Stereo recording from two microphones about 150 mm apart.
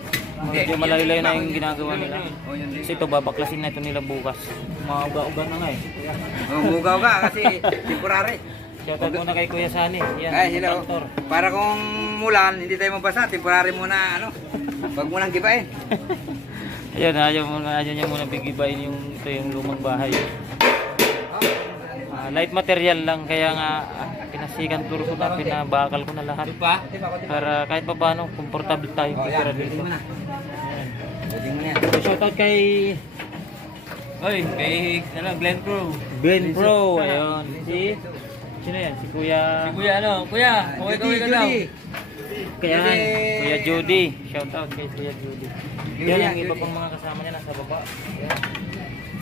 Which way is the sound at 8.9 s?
25° left (ahead or behind).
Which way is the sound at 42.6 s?
65° left (ahead or behind).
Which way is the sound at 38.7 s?
55° left (ahead or behind).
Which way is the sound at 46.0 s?
60° left (ahead or behind).